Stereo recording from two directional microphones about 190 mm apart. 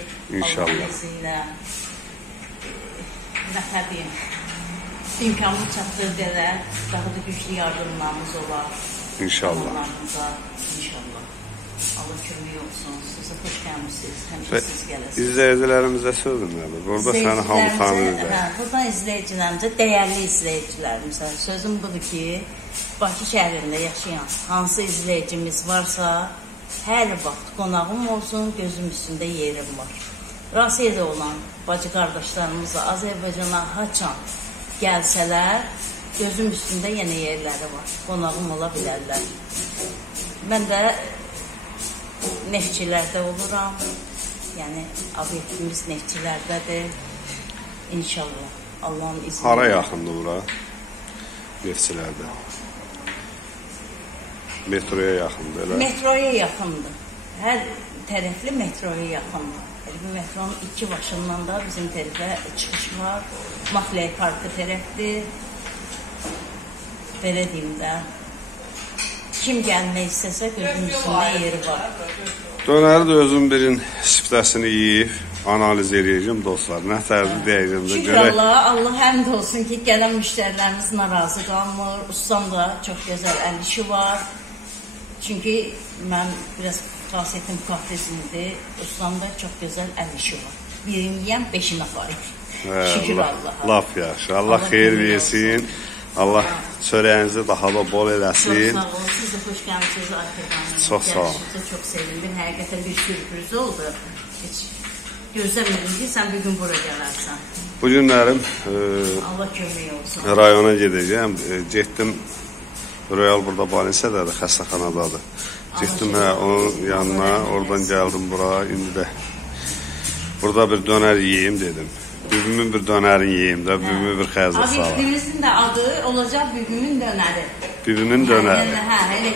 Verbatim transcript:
İnşallah. Nə deyim, imkanı çatdırdı elə, daha da güclü yardımlarımız olar. İnşallah. İnşallah. Allah kömək olsun. Sizə xoş gəlmişsiniz. Həmişə siz gələsiniz. İzləyicilərimizə sözüm nədir? Burada səni hamı tanıyır. Burada izləyicilərimizə, dəyərli izləyicilərimizə sözüm budur ki, Bakı şəhərində yaşayan hansı izləyicimiz varsa, hər vaxt qonağım olsun, gözüm üstündə yerim var. Rusiyada olan bacı qardaşlarımızla Azərbaycana haçan gəlsələr, gözüm üstündə yenə yerləri var. Qonağım ola bilərlər. Mən də neftçilərdə oluram. Yəni, obyektimiz neftçilərdədir. İnşallah. Allah'ın izniyle. Hara yaxındır bura? Neftçilərdə. Metroya yaxındır, elə? Metroya yaxındır. Hər tərəfli metroya yaxındır. Bu metronun iki başından da bizim tərəfə çıxış var. Mahley Parkı tərəfdir. Belə deyim də. Kim gəlmək istəsə gözünün üstündə yeri var. Dönəri də özüm birin siftəsini yiyib, analiz edəcəm dostlar. Nə tərzi deyəcəm də görək. Şükür Allah, Allah həmd olsun ki, gələn müştərilərimiz narazı qalmır. Ustam da çox gözəl əl işi var. Çünki mən biraz xasiyyətim kafezindir. Ustamda çox gözəl əl işi var. Birini yiyən beşinə fayır. Şükür Allah'a. Laf yaxşı. Allah, Allah xeyir versin. Allah çörəyinizi daha da bol eləsin. Çox sağ olun. Siz də xoş gəlmişsiniz arkadan. Çox sağ olun. Çox sevindim. Həqiqətən bir sürpriz oldu. Heç gözləmədim ki, sən bir gün bura gələrsən. Bu günlərim e, Allah kömək olsun. Rayona gedəcəm. E, getdim. Royal burada Balinsədədir, xəstəxanadadır. Getdim hə, onun yanına, oradan gəldim bura. İndi də burada bir dönər yiyeyim dedim. Bülbümün bir dönərini yiyeyim də, bülbümün bir xəzə sağlar. Abi, bülbümün də adı olacaq bülbümün dönəri. Bülbümün dönəri. Hə, elə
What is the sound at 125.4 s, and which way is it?
A woman's voice, 35° right (ahead or behind).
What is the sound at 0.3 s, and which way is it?
Speech, 5° right (ahead or behind).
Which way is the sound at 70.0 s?
Centre (ahead or behind).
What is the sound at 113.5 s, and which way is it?
A man's voice, 10° left (ahead or behind).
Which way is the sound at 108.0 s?
Centre (ahead or behind).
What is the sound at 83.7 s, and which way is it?
Speech, 35° right (ahead or behind).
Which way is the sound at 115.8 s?
Centre (ahead or behind).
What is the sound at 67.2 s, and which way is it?
Speech, 35° right (ahead or behind).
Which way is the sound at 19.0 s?
35° right (ahead or behind).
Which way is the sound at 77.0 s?
Centre (ahead or behind).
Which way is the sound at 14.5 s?
Centre (ahead or behind).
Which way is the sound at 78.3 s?
35° right (ahead or behind).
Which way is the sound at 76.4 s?
20° left (ahead or behind).